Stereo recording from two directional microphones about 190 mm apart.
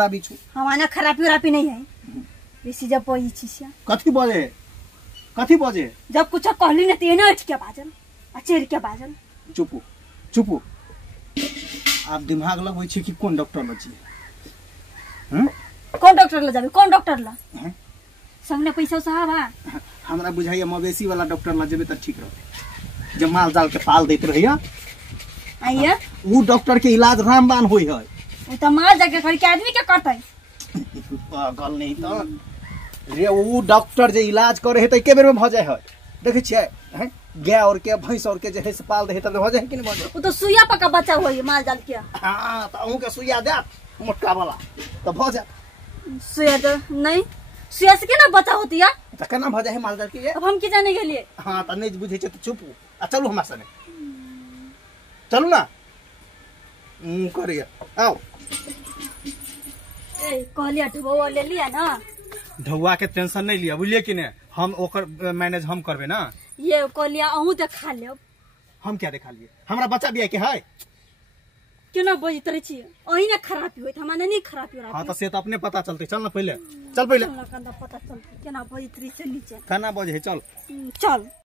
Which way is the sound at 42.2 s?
10° right (ahead or behind).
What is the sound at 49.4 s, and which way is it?
Speech, 10° right (ahead or behind).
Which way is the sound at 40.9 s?
10° left (ahead or behind).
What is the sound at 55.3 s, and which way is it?
Speech, 15° right (ahead or behind).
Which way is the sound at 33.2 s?
10° right (ahead or behind).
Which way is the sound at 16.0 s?
10° left (ahead or behind).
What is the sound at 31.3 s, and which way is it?
Speech, 10° right (ahead or behind).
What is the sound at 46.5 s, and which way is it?
Speech, 5° left (ahead or behind).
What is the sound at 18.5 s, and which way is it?
Speech, centre (ahead or behind).